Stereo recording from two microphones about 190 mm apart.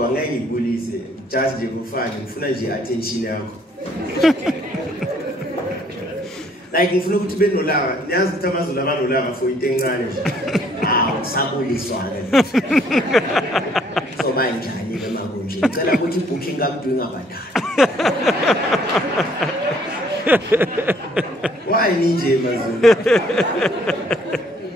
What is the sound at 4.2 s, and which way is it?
Speech, centre (ahead or behind).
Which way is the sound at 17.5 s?
Centre (ahead or behind).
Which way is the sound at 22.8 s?
Centre (ahead or behind).